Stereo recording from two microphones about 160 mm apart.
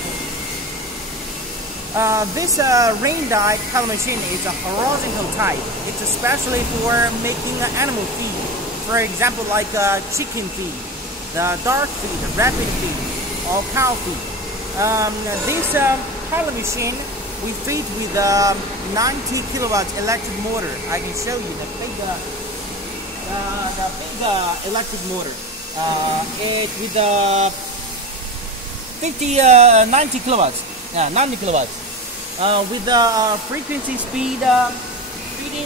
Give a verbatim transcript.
Uh, this uh, rain dye color machine is a horizontal type. It's especially for making uh, animal feed. For example, like uh, chicken feed, the dog feed, rabbit feed, or cow feed. Um, this uh, color machine we feed with a ninety kilowatt electric motor. I can show you the big, uh, uh, the big uh, electric motor. Uh, it with uh, fifty, uh, ninety kilowatts. Yeah, ninety kilowatts. Uh, with the uh, frequency speed uh, feeding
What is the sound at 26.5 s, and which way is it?
Speech, 40° right (ahead or behind).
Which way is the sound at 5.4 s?
15° right (ahead or behind).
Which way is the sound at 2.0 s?
20° right (ahead or behind).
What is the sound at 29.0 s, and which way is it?
Speech, 45° right (ahead or behind).